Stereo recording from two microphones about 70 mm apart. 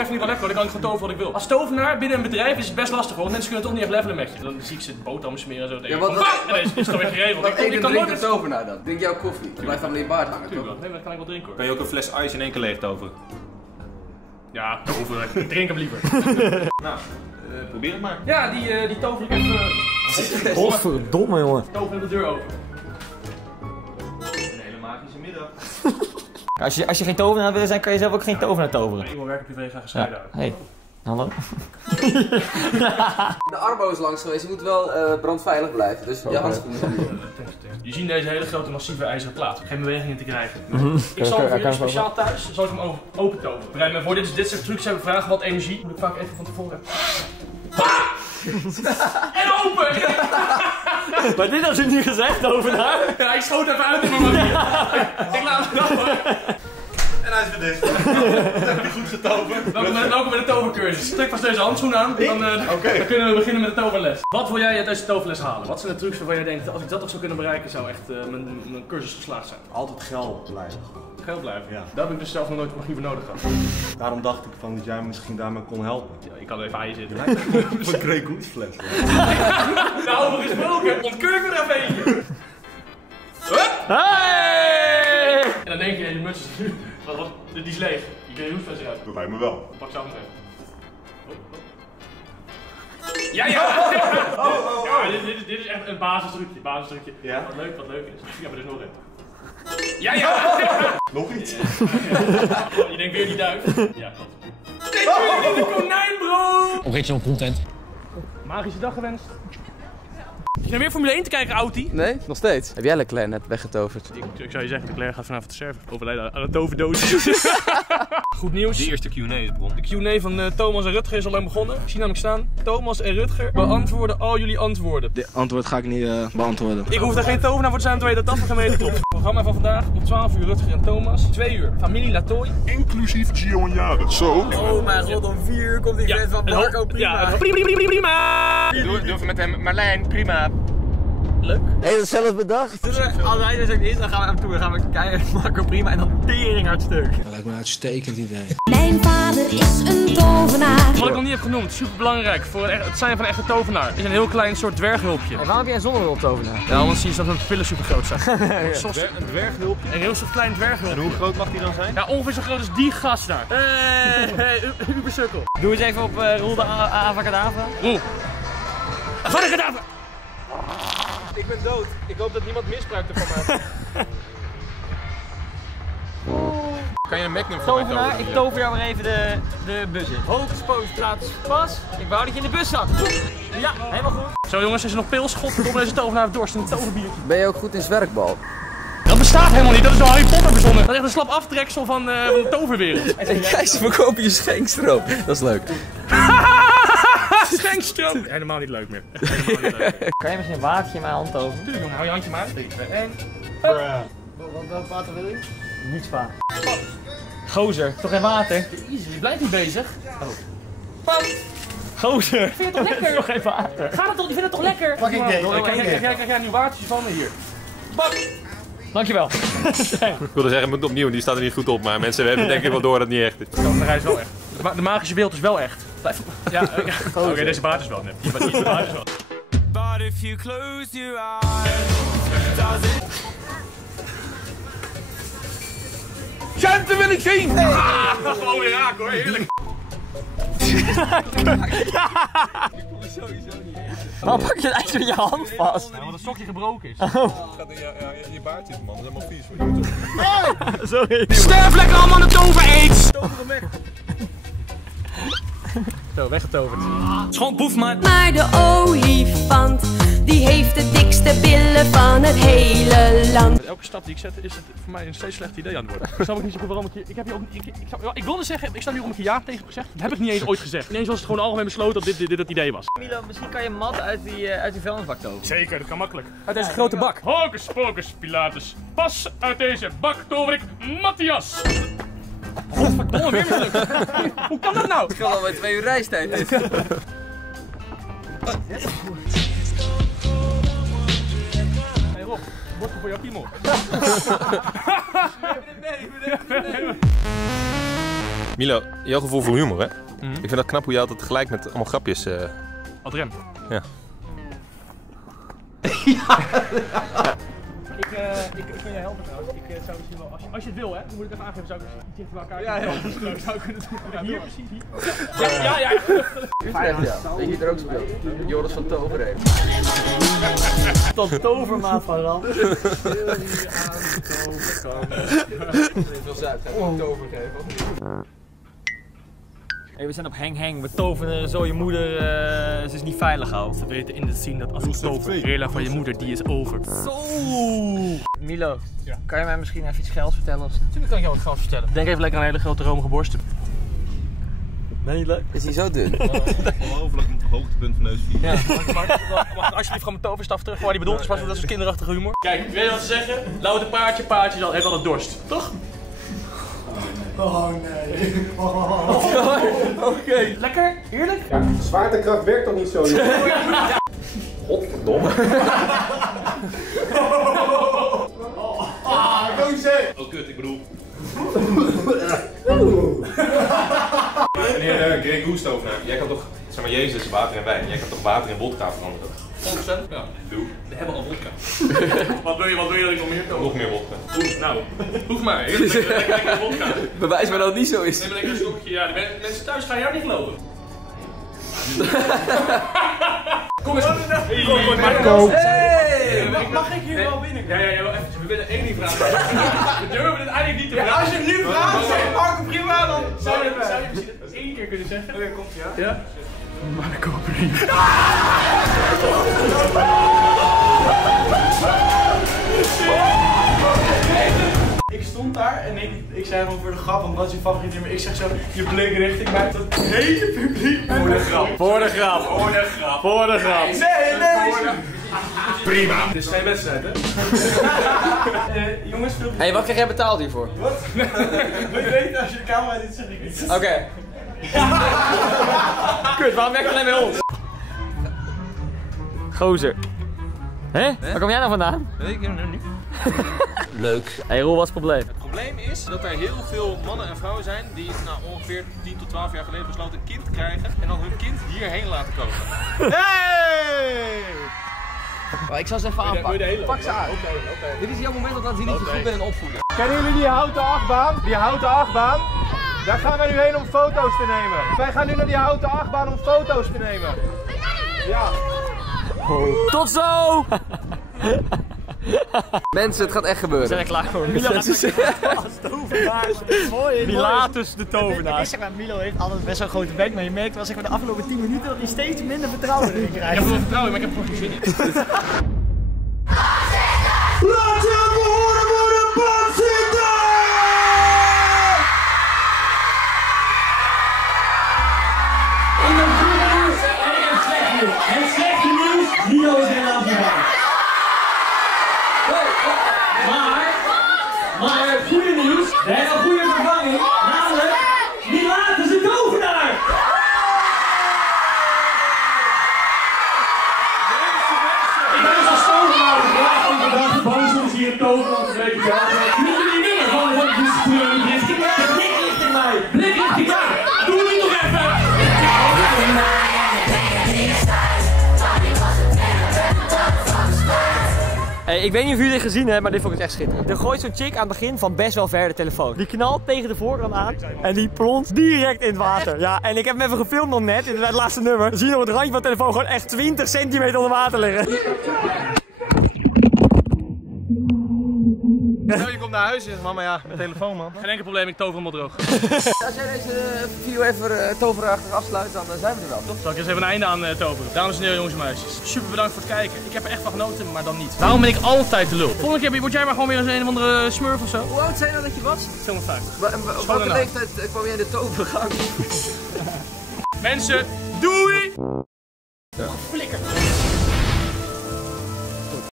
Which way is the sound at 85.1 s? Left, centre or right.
Centre.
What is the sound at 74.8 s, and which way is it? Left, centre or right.
Speech, centre.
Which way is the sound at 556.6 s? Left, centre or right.
Right.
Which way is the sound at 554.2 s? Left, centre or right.
Left.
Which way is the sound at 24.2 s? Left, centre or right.
Centre.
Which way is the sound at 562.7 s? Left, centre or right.
Centre.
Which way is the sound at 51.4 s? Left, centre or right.
Right.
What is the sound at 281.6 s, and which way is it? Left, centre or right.
Speech, centre.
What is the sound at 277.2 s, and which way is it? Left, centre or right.
Speech, centre.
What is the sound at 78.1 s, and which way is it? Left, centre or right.
A man's voice, right.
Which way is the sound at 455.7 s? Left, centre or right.
Centre.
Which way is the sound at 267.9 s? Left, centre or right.
Centre.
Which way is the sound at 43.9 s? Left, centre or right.
Centre.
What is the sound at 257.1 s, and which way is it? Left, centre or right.
Music, centre.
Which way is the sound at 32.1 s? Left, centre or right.
Right.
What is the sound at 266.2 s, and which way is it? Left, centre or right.
Speech, centre.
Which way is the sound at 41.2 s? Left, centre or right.
Right.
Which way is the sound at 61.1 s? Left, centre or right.
Centre.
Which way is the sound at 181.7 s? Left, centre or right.
Centre.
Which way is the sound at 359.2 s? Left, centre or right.
Right.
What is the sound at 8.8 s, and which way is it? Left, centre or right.
Speech, left.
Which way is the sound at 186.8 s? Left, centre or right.
Right.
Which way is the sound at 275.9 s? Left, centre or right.
Left.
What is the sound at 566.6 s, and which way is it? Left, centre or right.
Speech, centre.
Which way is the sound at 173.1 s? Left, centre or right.
Left.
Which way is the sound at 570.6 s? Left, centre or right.
Centre.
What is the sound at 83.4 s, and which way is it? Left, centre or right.
Hiccup, centre.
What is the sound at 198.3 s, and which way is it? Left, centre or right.
A man's voice, left.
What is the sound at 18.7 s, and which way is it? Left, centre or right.
Music, centre.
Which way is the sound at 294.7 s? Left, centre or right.
Left.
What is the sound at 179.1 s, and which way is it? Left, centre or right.
Speech, centre.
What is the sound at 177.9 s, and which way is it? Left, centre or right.
Speech, right.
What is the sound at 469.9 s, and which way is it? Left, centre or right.
Speech, right.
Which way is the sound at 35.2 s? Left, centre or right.
Right.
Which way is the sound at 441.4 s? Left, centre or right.
Right.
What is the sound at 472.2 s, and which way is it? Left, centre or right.
Speech, centre.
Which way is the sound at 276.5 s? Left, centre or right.
Left.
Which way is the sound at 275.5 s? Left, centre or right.
Left.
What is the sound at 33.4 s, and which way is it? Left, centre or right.
Speech, centre.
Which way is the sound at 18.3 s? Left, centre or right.
Right.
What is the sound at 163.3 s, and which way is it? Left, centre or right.
A man's voice, right.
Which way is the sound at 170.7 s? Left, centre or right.
Centre.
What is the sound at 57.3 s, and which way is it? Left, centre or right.
Speech, centre.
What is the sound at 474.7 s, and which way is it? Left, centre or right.
Speech, right.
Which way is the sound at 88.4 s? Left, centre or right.
Centre.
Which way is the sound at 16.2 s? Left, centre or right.
Centre.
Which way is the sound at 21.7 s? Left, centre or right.
Centre.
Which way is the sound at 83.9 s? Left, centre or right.
Centre.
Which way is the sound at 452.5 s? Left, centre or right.
Right.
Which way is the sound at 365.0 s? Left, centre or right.
Centre.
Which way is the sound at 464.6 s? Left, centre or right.
Right.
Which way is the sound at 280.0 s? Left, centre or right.
Centre.